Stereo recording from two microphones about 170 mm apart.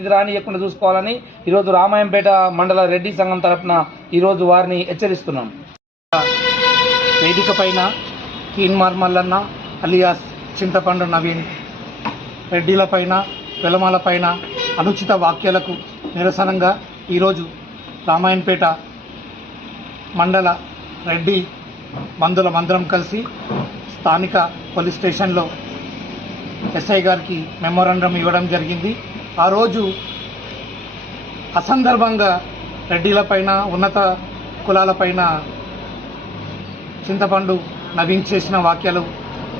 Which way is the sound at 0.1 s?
15° right (ahead or behind).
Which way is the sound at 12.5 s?
15° right (ahead or behind).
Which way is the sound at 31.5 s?
15° right (ahead or behind).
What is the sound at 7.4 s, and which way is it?
A man's voice, 15° right (ahead or behind).